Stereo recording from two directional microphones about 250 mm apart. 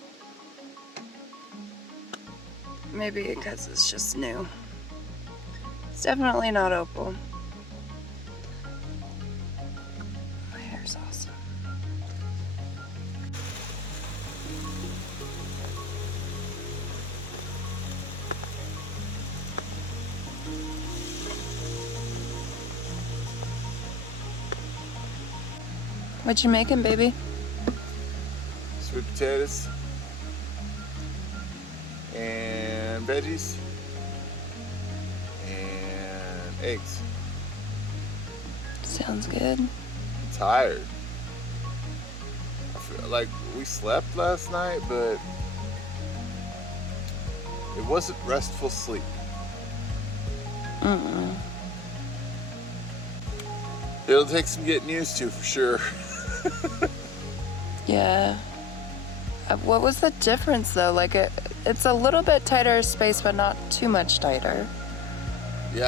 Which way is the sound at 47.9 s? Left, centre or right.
Centre.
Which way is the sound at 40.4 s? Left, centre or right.
Centre.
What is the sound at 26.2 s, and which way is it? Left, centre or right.
Speech, centre.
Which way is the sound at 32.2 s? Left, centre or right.
Centre.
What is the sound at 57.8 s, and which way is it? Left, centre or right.
Speech, centre.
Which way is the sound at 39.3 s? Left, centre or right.
Centre.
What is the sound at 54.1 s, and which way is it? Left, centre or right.
Speech, centre.